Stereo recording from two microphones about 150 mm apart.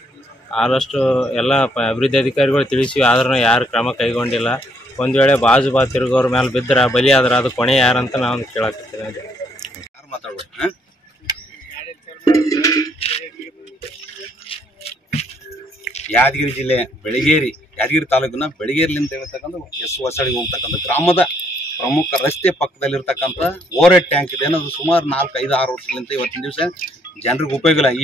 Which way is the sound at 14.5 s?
45° left (ahead or behind).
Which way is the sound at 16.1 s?
15° left (ahead or behind).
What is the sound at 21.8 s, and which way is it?
Speech, centre (ahead or behind).